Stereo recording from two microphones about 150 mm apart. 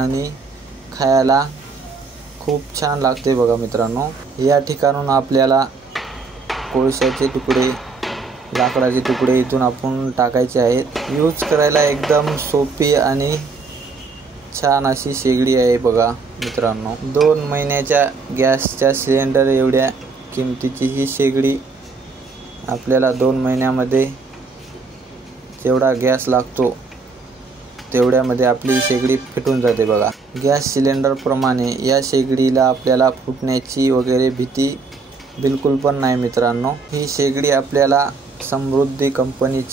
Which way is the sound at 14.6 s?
20° right (ahead or behind).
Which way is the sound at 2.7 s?
20° right (ahead or behind).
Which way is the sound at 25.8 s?
15° right (ahead or behind).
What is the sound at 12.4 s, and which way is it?
Speech, 20° right (ahead or behind).